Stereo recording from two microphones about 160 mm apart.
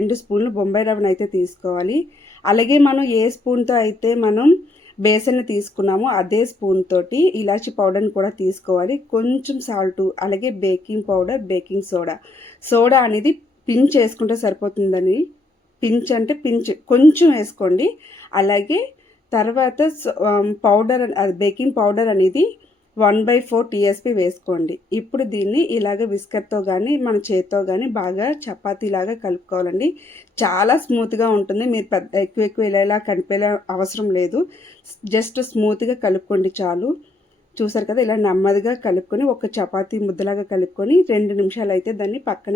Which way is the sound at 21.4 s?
20° left (ahead or behind).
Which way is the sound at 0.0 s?
15° left (ahead or behind).